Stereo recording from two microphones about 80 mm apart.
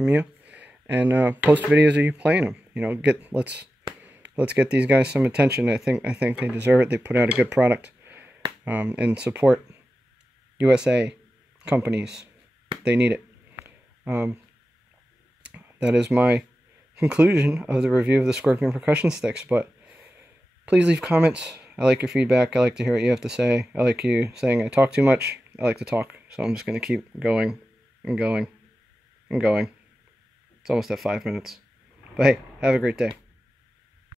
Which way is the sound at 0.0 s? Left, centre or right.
Centre.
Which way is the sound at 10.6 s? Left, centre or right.
Centre.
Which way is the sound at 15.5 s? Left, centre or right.
Centre.